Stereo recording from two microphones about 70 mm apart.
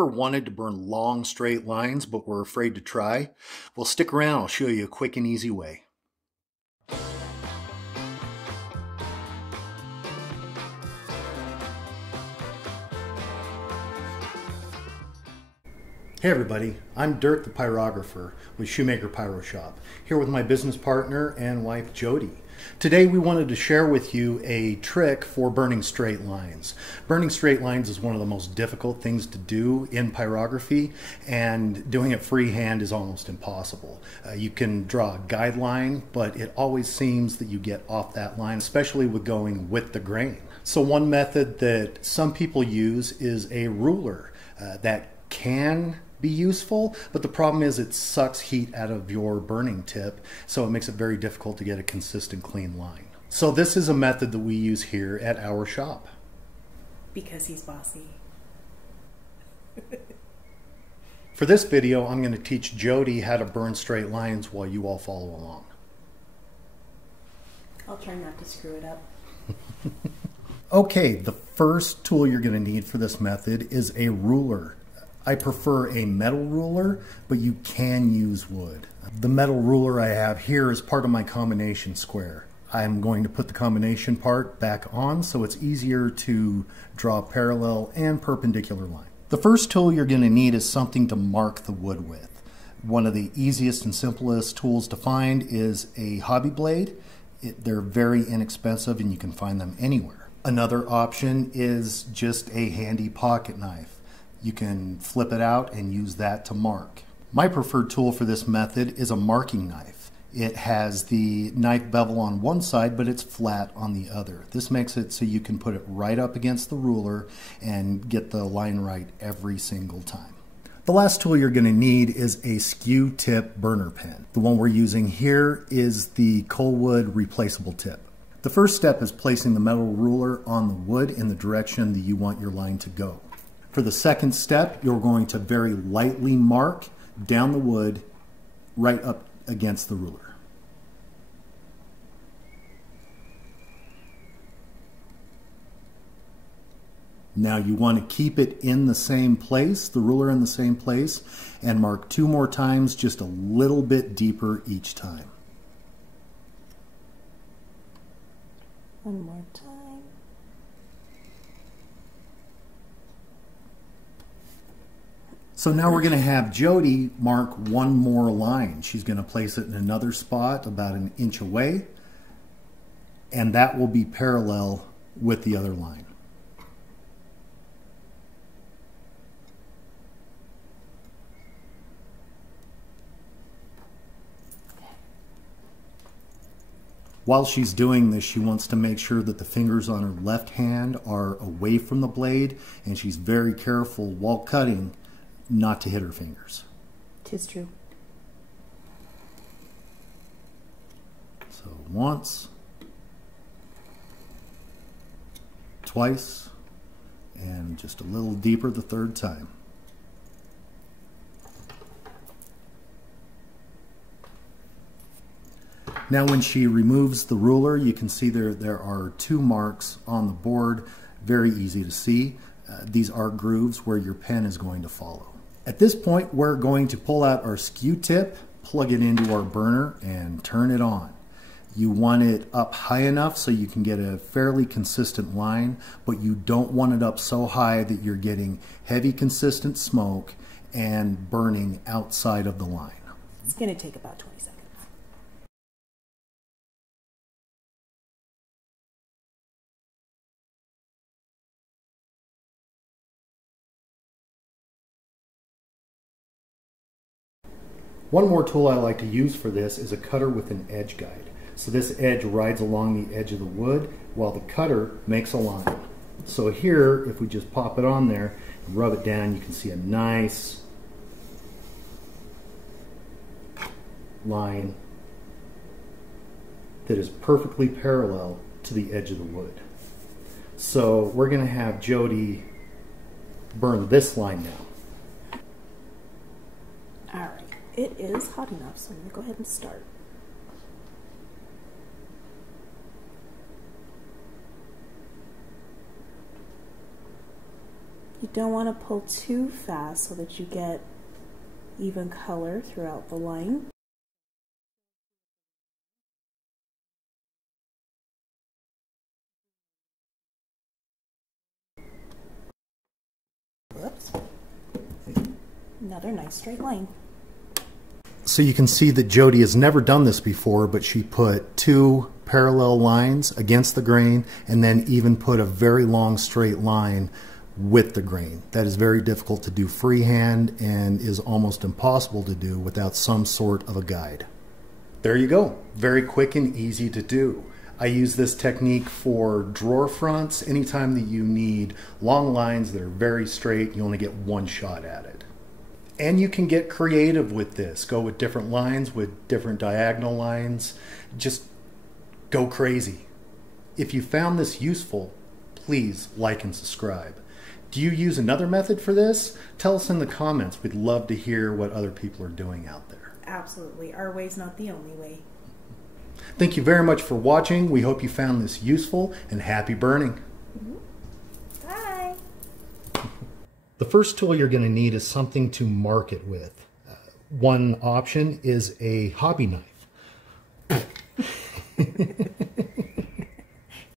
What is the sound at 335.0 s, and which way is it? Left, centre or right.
Speech, centre.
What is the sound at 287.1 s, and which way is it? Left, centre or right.
A woman's voice, right.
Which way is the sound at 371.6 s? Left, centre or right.
Left.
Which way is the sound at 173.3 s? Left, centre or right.
Left.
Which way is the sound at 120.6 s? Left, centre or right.
Left.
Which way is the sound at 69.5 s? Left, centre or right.
Centre.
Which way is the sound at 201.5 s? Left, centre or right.
Left.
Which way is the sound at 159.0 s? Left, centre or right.
Right.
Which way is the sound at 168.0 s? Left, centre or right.
Left.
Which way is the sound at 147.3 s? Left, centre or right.
Left.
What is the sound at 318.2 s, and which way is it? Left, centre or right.
Speech, right.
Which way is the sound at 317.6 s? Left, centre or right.
Right.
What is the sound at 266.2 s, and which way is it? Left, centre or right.
Speech, right.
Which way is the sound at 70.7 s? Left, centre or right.
Left.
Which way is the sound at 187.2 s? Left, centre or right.
Left.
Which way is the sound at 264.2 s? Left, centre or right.
Right.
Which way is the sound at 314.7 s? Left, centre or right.
Right.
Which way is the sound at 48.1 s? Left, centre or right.
Centre.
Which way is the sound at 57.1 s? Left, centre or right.
Left.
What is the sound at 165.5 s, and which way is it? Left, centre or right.
Speech, left.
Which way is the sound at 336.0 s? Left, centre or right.
Centre.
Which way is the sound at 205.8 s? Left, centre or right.
Left.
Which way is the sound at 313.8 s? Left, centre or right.
Right.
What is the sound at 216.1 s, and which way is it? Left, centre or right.
Speech, left.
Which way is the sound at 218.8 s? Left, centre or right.
Left.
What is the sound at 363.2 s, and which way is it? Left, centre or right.
A woman's voice, left.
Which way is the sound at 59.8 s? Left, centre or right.
Left.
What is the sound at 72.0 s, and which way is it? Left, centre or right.
Speech, left.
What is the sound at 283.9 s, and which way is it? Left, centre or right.
Speech, right.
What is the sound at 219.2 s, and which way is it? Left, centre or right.
Speech, left.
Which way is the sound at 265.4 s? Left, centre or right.
Right.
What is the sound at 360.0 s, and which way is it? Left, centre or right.
Speech, centre.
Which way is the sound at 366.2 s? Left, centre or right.
Centre.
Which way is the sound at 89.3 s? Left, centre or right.
Centre.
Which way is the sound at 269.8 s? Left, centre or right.
Right.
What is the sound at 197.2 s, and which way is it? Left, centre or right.
Speech, right.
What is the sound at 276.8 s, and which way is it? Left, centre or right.
Speech, right.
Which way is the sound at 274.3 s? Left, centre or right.
Right.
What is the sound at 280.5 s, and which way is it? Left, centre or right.
Speech, right.